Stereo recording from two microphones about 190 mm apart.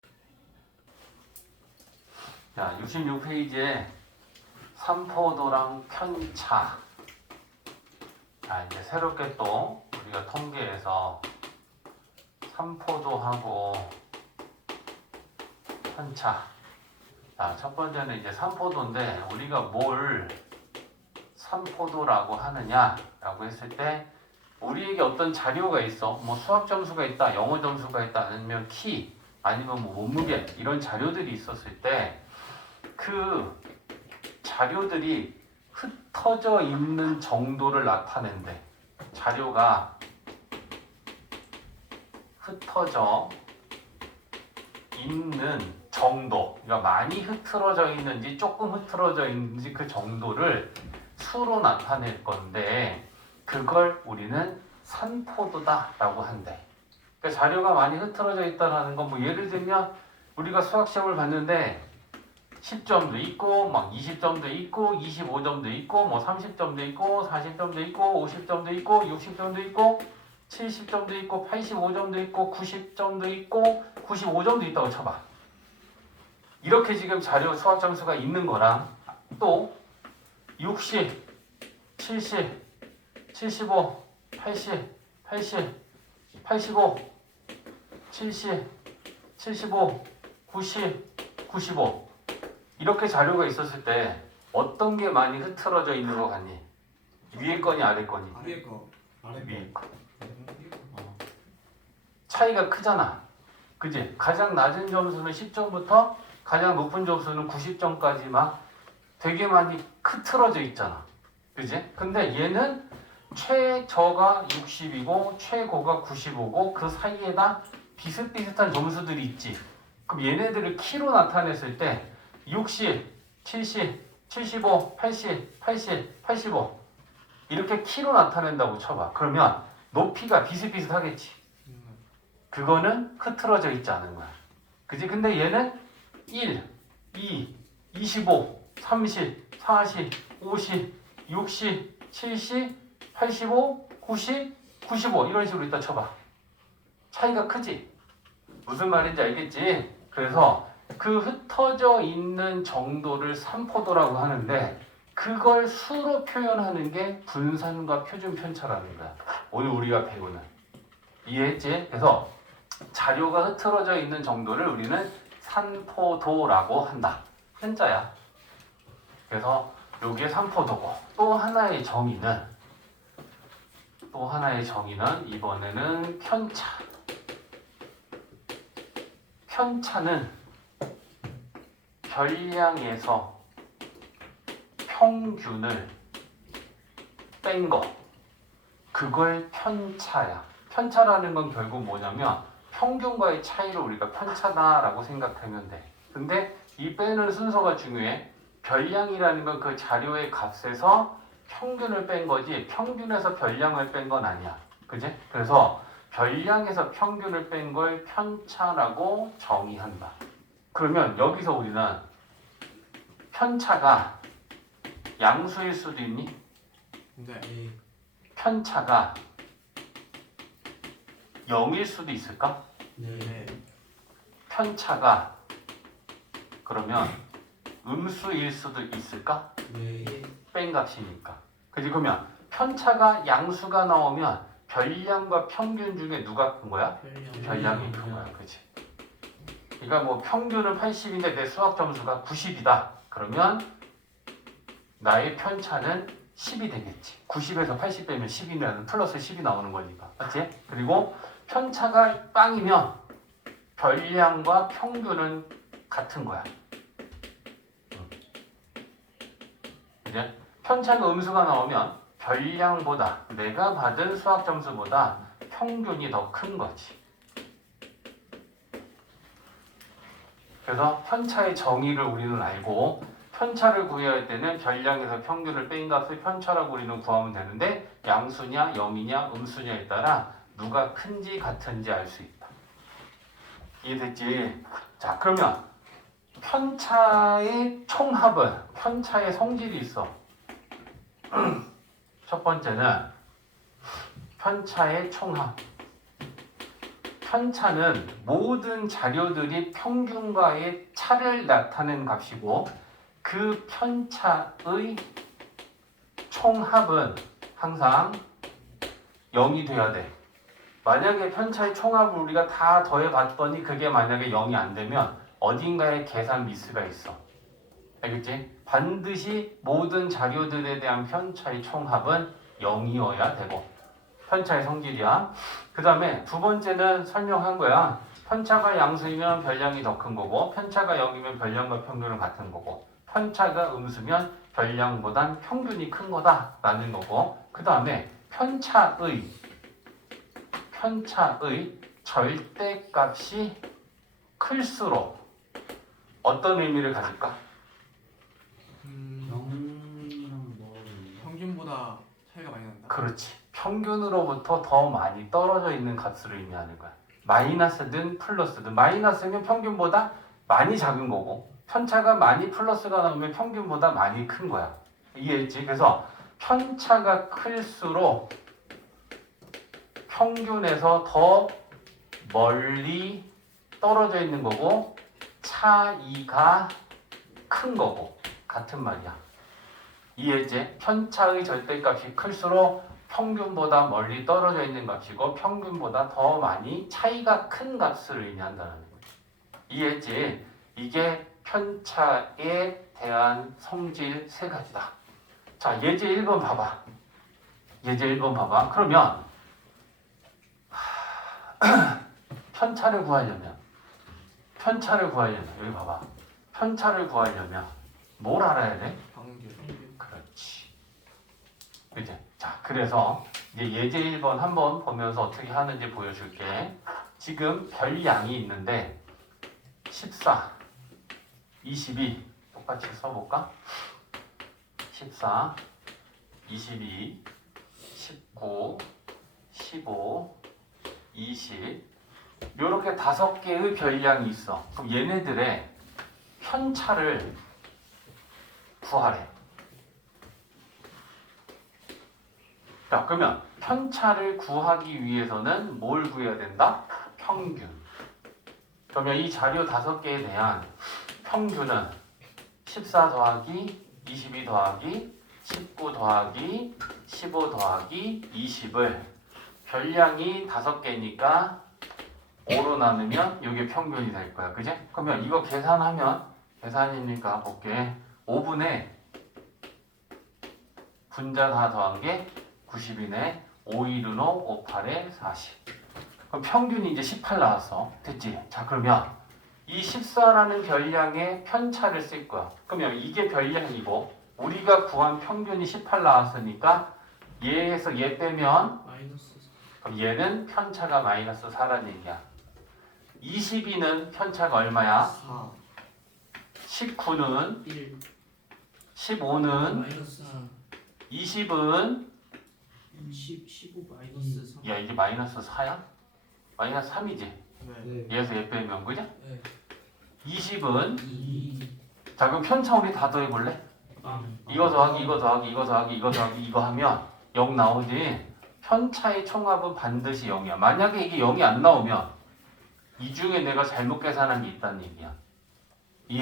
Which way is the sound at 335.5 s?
20° right (ahead or behind).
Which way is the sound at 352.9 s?
20° right (ahead or behind).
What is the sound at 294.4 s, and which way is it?
Speech, 20° right (ahead or behind).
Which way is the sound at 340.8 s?
20° right (ahead or behind).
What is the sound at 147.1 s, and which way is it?
Speech, 20° right (ahead or behind).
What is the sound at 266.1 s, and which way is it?
Speech, 25° right (ahead or behind).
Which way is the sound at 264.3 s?
20° right (ahead or behind).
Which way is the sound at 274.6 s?
20° right (ahead or behind).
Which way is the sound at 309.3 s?
20° right (ahead or behind).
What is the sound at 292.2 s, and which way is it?
Speech, 20° right (ahead or behind).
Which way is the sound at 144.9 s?
20° right (ahead or behind).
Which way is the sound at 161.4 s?
20° right (ahead or behind).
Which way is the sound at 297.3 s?
20° right (ahead or behind).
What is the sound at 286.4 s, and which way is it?
Speech, 20° right (ahead or behind).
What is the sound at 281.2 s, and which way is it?
Speech, 20° right (ahead or behind).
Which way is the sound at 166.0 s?
20° right (ahead or behind).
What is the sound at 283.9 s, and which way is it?
Speech, 20° right (ahead or behind).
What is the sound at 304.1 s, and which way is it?
Speech, 20° right (ahead or behind).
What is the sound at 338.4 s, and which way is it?
Speech, 20° right (ahead or behind).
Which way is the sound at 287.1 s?
25° right (ahead or behind).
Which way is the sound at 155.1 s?
20° right (ahead or behind).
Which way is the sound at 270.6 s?
20° right (ahead or behind).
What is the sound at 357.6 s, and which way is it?
Speech, 20° right (ahead or behind).